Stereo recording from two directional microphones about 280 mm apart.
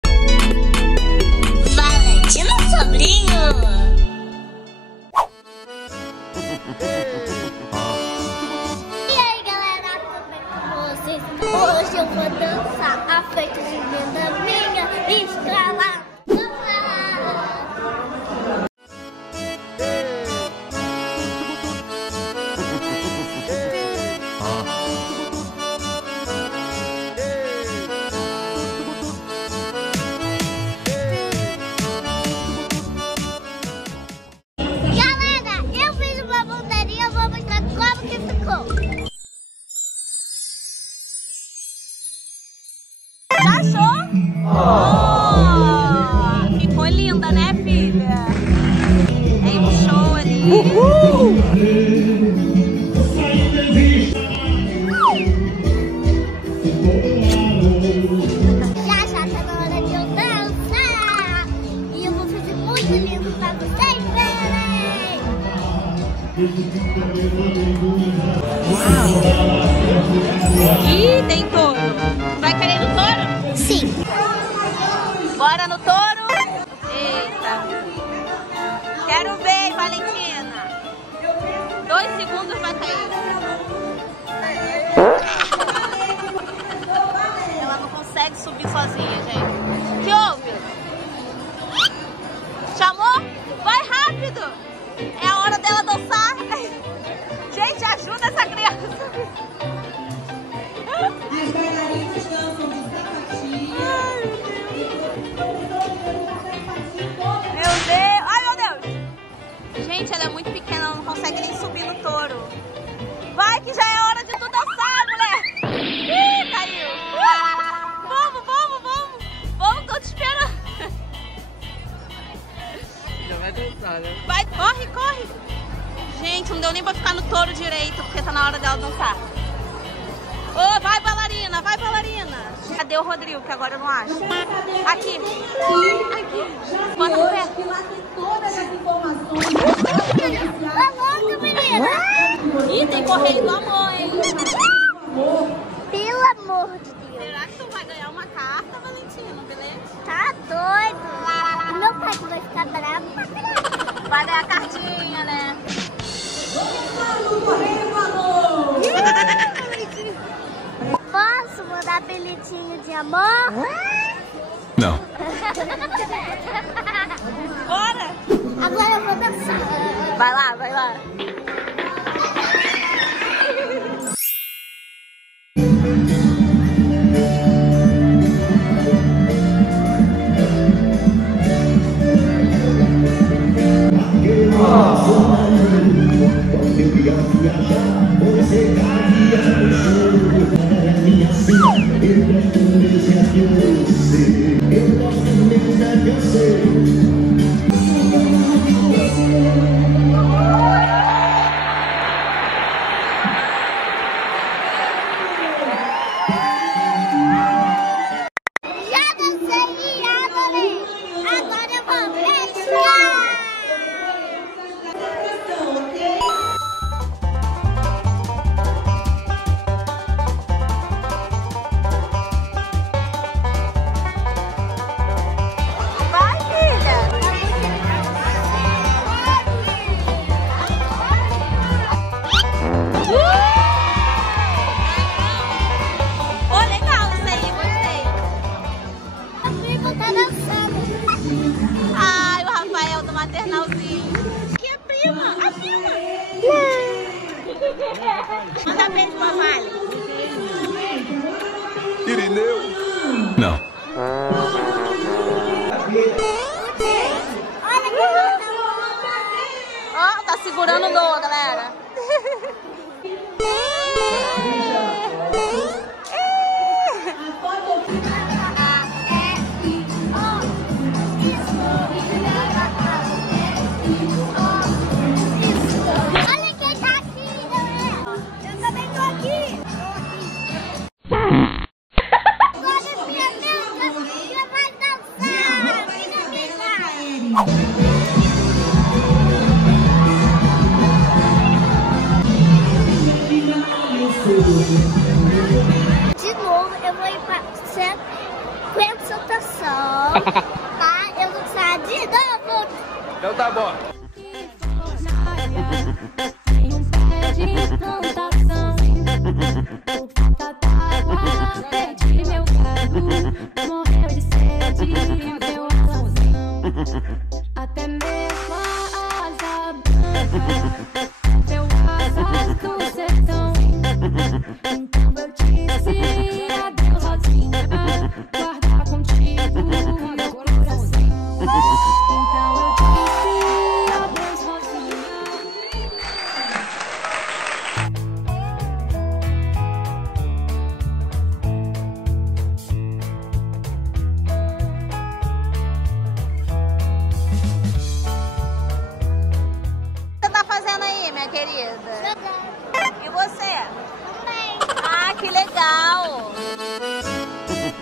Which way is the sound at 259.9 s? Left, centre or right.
Centre.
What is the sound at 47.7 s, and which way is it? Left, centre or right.
Music, centre.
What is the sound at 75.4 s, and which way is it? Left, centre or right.
Music, centre.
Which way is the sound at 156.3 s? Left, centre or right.
Centre.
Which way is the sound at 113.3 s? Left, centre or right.
Centre.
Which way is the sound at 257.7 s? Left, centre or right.
Centre.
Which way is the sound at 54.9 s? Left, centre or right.
Centre.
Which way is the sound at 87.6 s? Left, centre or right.
Centre.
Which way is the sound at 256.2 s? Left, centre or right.
Centre.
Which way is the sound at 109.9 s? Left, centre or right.
Centre.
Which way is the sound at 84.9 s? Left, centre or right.
Centre.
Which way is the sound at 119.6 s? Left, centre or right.
Centre.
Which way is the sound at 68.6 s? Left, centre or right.
Centre.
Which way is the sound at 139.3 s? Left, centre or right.
Centre.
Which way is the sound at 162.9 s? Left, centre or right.
Centre.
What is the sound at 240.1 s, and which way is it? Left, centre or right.
Music, left.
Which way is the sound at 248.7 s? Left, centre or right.
Left.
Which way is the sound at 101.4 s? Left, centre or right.
Left.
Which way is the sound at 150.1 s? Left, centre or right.
Centre.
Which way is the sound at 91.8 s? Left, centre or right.
Centre.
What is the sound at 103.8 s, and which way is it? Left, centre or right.
Music, centre.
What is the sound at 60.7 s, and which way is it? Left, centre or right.
Music, left.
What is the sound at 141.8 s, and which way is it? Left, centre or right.
Speech, centre.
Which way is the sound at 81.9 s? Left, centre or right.
Centre.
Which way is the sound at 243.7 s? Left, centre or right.
Left.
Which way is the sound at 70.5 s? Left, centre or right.
Centre.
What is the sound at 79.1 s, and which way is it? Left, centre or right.
Music, centre.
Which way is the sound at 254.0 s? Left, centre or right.
Centre.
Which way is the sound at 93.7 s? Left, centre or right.
Centre.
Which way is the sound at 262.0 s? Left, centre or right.
Centre.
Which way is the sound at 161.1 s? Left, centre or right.
Centre.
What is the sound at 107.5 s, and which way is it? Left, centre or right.
Whip, centre.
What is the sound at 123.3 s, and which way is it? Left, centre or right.
Music, left.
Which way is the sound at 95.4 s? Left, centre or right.
Centre.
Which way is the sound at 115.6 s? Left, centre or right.
Centre.